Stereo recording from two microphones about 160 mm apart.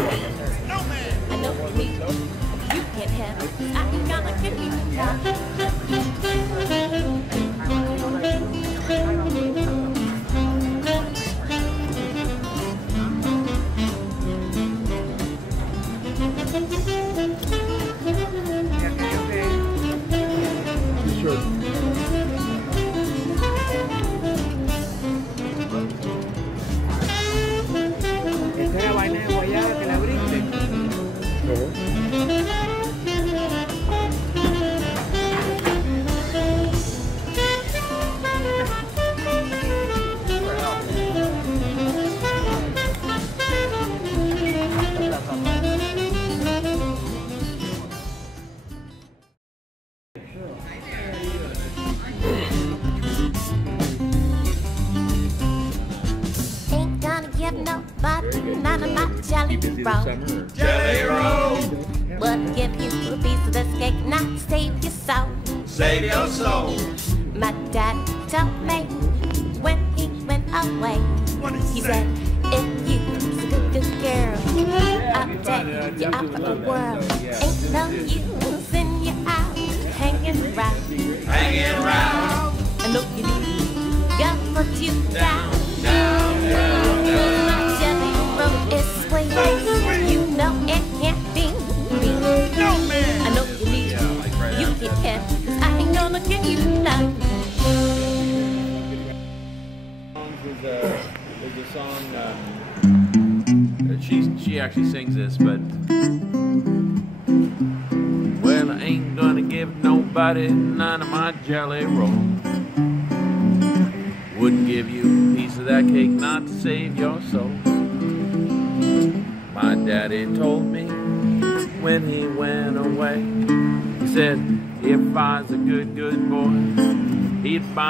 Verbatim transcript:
No man. I know me. You can't handle it. I ain't gonna give you the time. Sure. Esta era vaina de guayaba que la abriste. No. None of my jelly roll. Jelly roll. Would give you a piece of this cake, not save your soul. Save your soul. My dad told me when he went away. He said, if you was a good, good girl, I'll take you out for the world. Ain't no use in you out hanging around. Hanging around. I know you do. Got put you down. Down, down, down. It's sweet. So sweet. You know it can't be me. No man. I know you need yeah, like right you can have. I ain't gonna give you none. There's a, there's a song. Um, she she actually sings this, but well, I ain't gonna give nobody none of my jelly roll. Wouldn't give you a piece of that cake, not to save your soul. My daddy told me when he went away, he said, if I was a good, good boy, he'd buy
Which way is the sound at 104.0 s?
Centre (ahead or behind).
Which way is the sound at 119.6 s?
5° left (ahead or behind).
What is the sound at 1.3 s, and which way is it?
Music, centre (ahead or behind).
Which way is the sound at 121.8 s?
20° right (ahead or behind).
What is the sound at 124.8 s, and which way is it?
Music, 10° right (ahead or behind).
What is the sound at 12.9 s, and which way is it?
Music, centre (ahead or behind).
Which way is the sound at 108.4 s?
5° left (ahead or behind).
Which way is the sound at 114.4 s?
Centre (ahead or behind).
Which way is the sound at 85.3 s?
Centre (ahead or behind).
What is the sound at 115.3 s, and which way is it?
Speech, centre (ahead or behind).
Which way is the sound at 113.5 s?
55° left (ahead or behind).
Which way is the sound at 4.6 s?
Centre (ahead or behind).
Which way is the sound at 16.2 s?
Centre (ahead or behind).